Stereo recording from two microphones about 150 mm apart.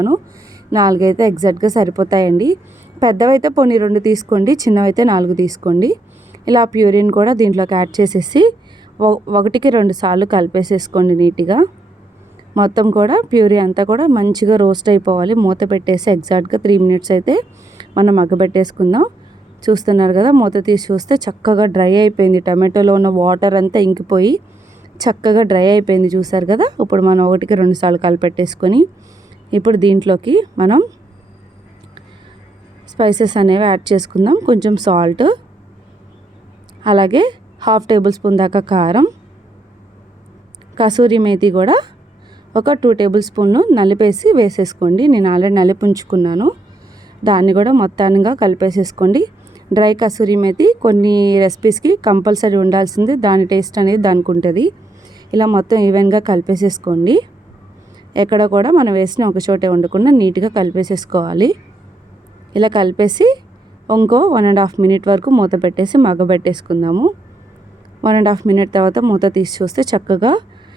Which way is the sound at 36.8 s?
35° right (ahead or behind).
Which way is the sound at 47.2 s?
30° right (ahead or behind).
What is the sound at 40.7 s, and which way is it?
A woman's voice, 30° right (ahead or behind).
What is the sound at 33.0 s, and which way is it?
A woman's voice, 30° right (ahead or behind).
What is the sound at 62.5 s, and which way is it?
A woman's voice, 30° right (ahead or behind).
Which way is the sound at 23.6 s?
25° right (ahead or behind).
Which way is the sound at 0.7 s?
25° right (ahead or behind).